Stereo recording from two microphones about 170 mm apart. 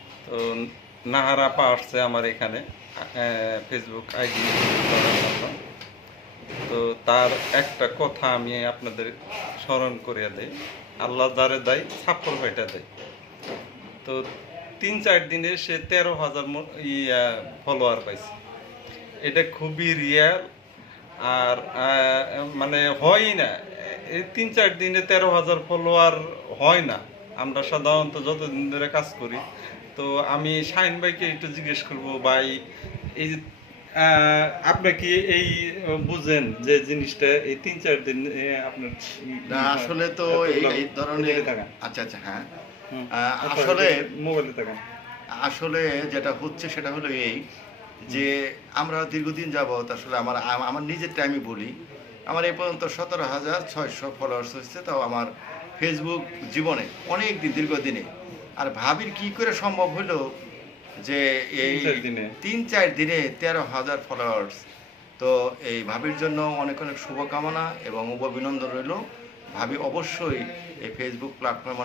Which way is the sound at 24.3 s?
25° left (ahead or behind).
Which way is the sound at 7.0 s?
25° left (ahead or behind).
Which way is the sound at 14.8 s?
20° left (ahead or behind).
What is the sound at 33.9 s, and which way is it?
Speech, 50° left (ahead or behind).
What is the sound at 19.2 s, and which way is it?
Mantra, 25° left (ahead or behind).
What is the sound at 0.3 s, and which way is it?
Mantra, 25° left (ahead or behind).